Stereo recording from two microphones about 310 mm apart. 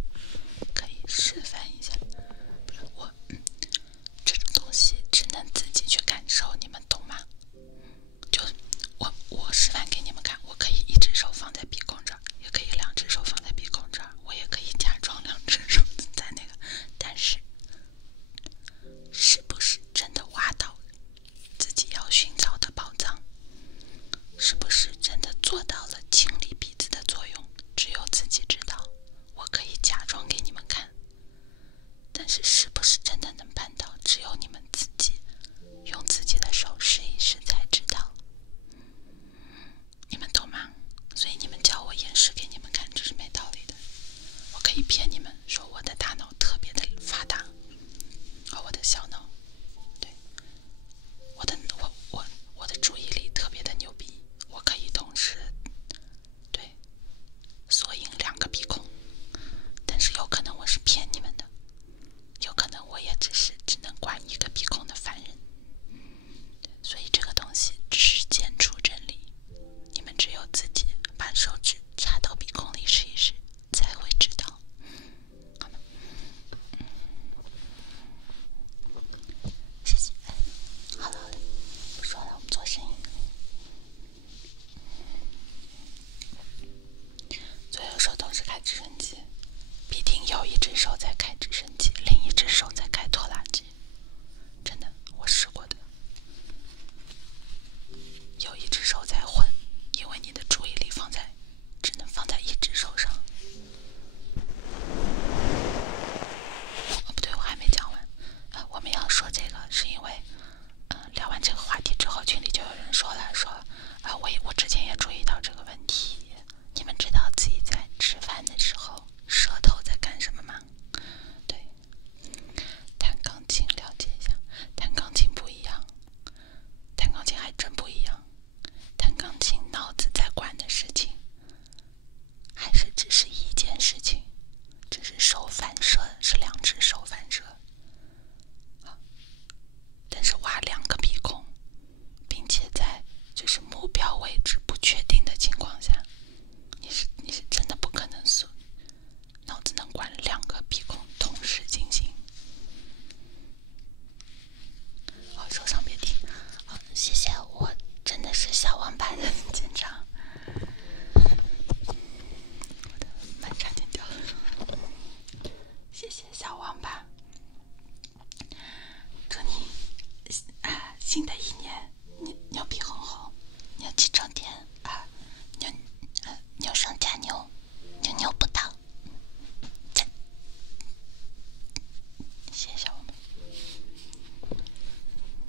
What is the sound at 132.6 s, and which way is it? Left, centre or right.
Whispering, right.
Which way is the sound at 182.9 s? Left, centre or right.
Right.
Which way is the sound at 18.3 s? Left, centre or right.
Left.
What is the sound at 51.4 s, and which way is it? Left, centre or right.
Whispering, left.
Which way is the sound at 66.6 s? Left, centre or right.
Left.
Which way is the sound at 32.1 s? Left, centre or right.
Left.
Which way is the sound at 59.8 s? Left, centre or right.
Left.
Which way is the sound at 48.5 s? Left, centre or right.
Left.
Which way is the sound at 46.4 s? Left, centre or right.
Left.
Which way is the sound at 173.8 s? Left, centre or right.
Left.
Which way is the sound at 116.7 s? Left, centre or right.
Right.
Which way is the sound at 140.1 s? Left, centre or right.
Right.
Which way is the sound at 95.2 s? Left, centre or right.
Right.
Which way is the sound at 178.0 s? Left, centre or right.
Left.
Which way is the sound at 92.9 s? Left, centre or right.
Right.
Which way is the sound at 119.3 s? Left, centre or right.
Right.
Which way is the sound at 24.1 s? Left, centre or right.
Left.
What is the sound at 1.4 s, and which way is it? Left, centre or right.
Whispering, left.